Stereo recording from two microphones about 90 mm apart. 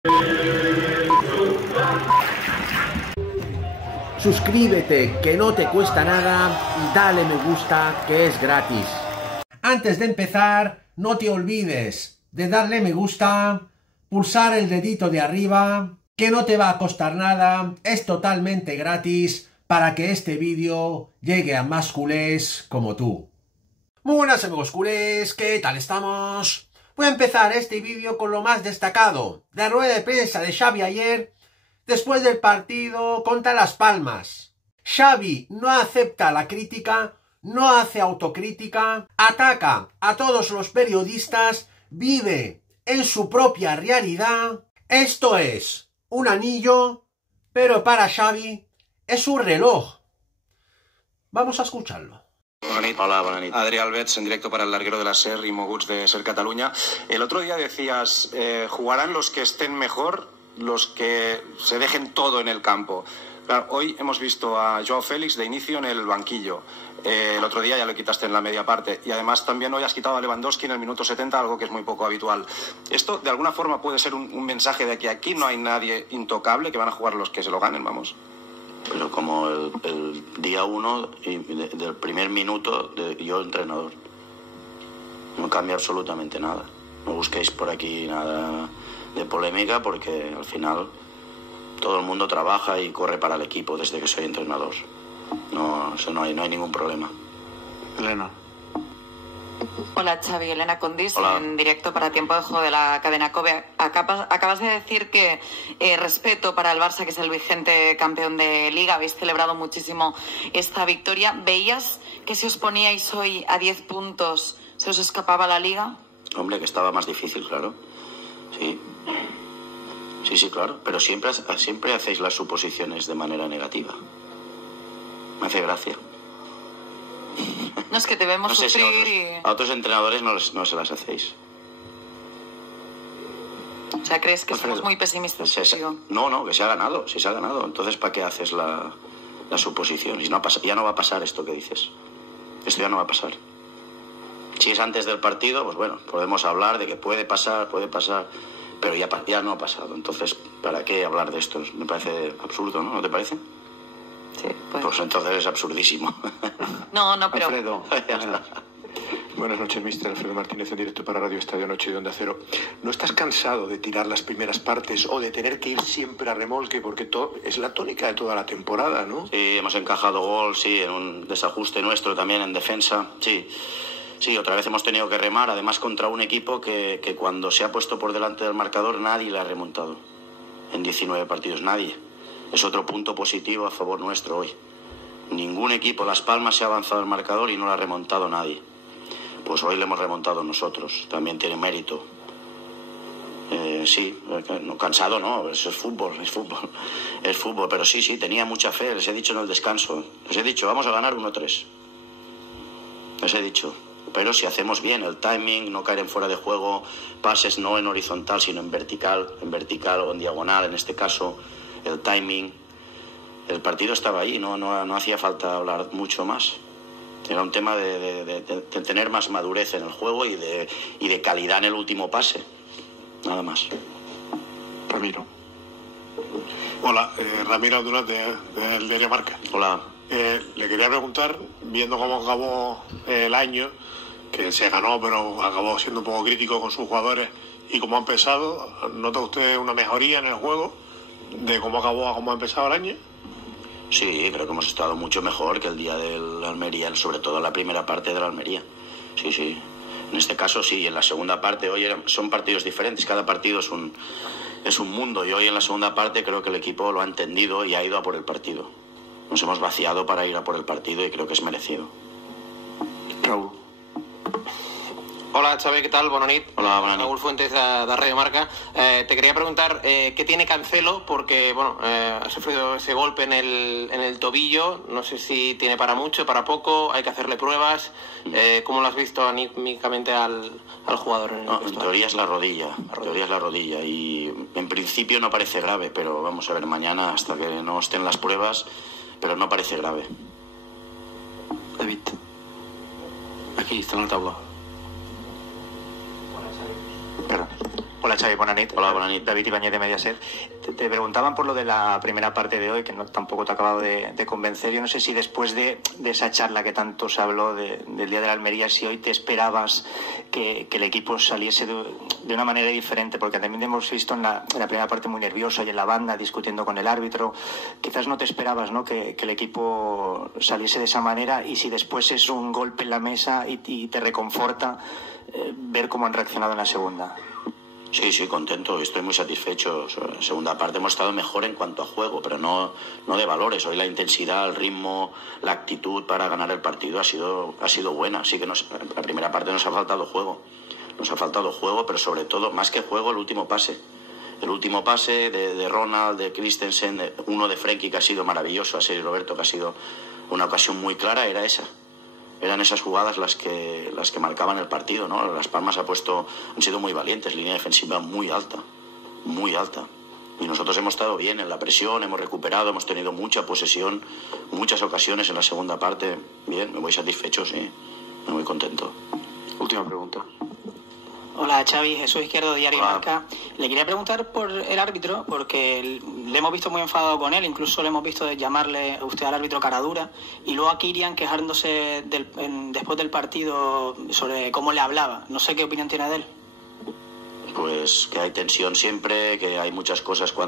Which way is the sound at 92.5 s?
20° right (ahead or behind).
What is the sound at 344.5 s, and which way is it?
Speech, 30° right (ahead or behind).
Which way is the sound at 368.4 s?
30° right (ahead or behind).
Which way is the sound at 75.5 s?
20° right (ahead or behind).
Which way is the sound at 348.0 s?
25° right (ahead or behind).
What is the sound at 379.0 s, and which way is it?
A man's voice, 30° right (ahead or behind).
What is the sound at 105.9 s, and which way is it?
A woman's voice, 25° right (ahead or behind).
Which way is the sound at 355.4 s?
30° right (ahead or behind).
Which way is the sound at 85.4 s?
20° right (ahead or behind).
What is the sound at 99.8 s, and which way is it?
A woman's voice, 15° right (ahead or behind).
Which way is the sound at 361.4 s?
30° right (ahead or behind).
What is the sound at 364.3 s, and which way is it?
Speech, 30° right (ahead or behind).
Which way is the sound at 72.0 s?
20° right (ahead or behind).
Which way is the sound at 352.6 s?
25° right (ahead or behind).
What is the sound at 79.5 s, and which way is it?
A man's voice, 20° right (ahead or behind).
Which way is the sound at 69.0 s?
25° right (ahead or behind).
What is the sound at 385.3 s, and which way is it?
A man's voice, 30° right (ahead or behind).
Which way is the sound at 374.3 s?
35° right (ahead or behind).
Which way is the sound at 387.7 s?
30° right (ahead or behind).